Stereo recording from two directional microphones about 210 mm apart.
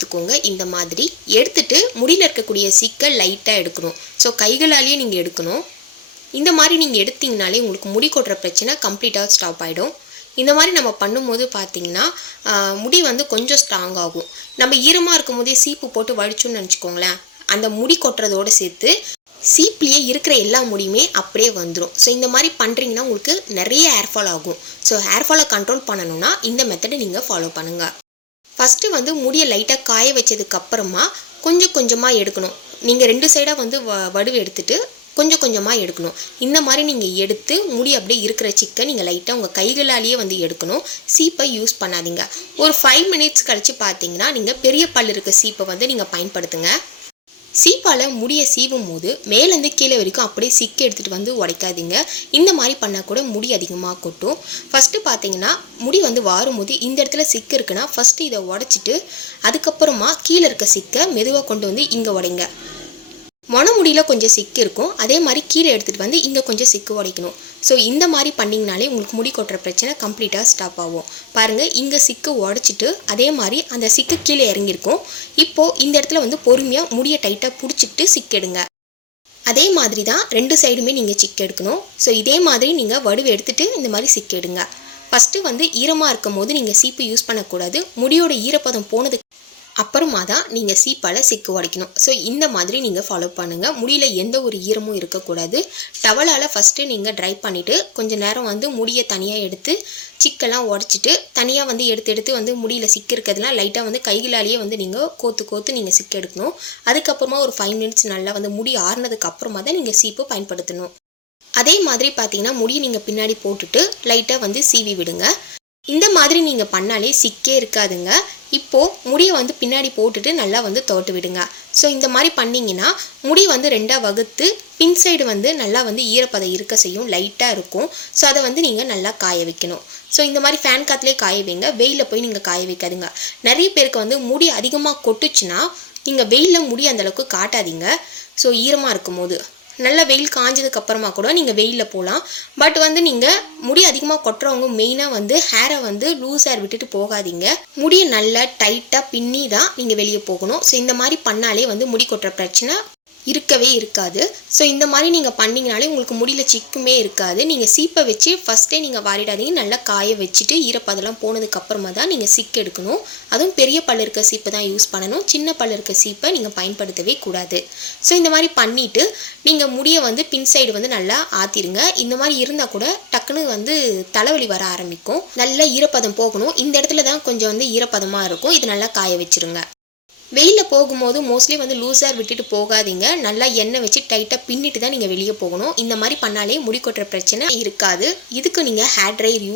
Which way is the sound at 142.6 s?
55° left (ahead or behind).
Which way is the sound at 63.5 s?
50° left (ahead or behind).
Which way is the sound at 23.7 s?
55° left (ahead or behind).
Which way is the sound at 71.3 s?
55° left (ahead or behind).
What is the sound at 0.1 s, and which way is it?
Speech, 55° left (ahead or behind).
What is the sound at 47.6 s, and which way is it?
A woman's voice, 50° left (ahead or behind).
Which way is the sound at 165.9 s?
55° left (ahead or behind).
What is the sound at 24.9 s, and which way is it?
A woman's voice, 50° left (ahead or behind).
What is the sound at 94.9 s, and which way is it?
Speech, 50° left (ahead or behind).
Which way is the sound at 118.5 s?
55° left (ahead or behind).